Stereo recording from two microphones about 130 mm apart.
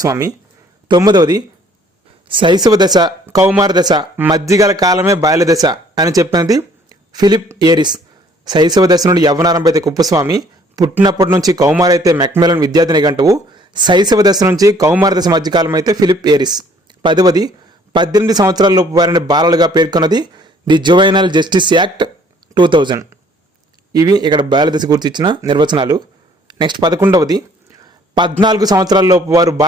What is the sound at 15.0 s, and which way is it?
A man's voice, 30° right (ahead or behind).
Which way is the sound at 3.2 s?
15° right (ahead or behind).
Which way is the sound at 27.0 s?
20° right (ahead or behind).